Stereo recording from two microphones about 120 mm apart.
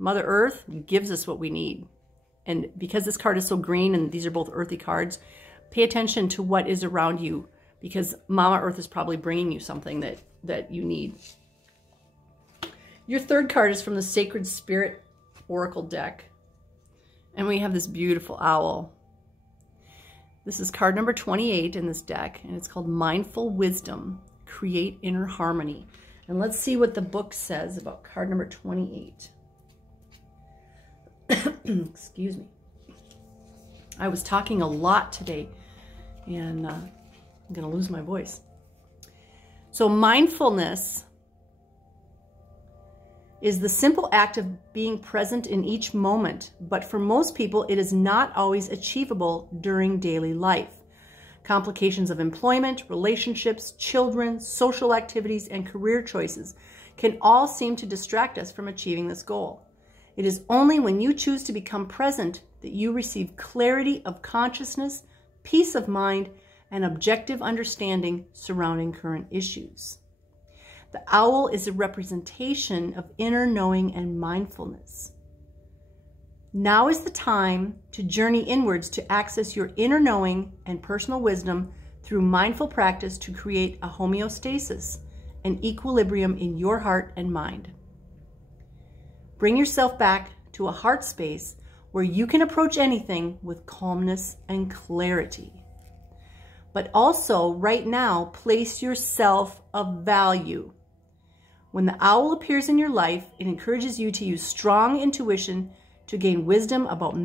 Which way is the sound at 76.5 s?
20° right (ahead or behind).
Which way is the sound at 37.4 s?
15° right (ahead or behind).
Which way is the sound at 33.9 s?
15° right (ahead or behind).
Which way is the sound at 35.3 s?
10° right (ahead or behind).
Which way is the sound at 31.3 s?
20° right (ahead or behind).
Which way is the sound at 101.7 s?
20° right (ahead or behind).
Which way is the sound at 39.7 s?
15° right (ahead or behind).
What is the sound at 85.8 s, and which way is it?
Speech, 20° right (ahead or behind).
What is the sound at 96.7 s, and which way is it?
Speech, 25° right (ahead or behind).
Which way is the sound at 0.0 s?
15° right (ahead or behind).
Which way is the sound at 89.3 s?
20° right (ahead or behind).